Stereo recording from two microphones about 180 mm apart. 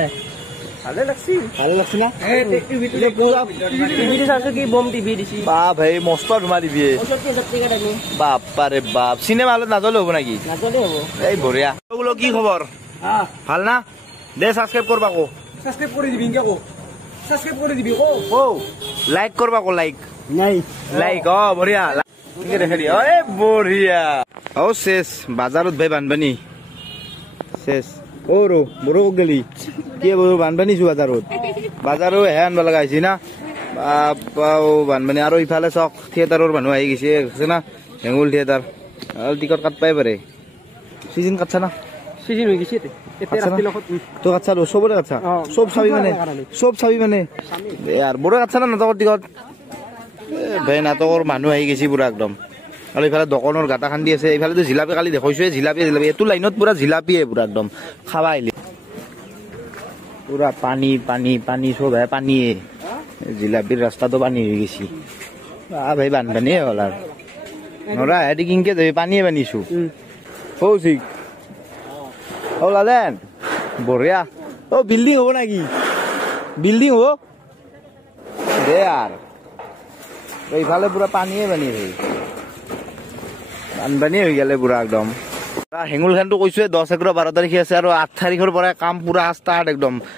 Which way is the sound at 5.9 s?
Centre (ahead or behind).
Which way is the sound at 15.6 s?
70° left (ahead or behind).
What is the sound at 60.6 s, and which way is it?
Speech, 10° right (ahead or behind).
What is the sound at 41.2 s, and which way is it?
A man's voice, 15° left (ahead or behind).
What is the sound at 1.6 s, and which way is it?
Speech, 45° right (ahead or behind).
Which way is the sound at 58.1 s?
10° right (ahead or behind).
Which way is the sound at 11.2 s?
Centre (ahead or behind).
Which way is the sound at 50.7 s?
5° right (ahead or behind).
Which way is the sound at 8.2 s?
5° left (ahead or behind).